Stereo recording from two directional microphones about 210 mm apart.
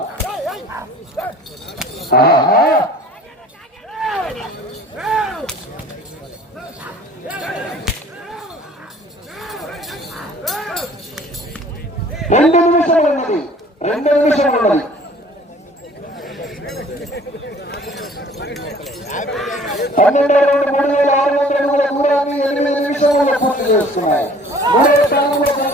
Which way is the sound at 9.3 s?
Centre (ahead or behind).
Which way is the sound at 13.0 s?
35° left (ahead or behind).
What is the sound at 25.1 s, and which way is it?
Speech, 45° left (ahead or behind).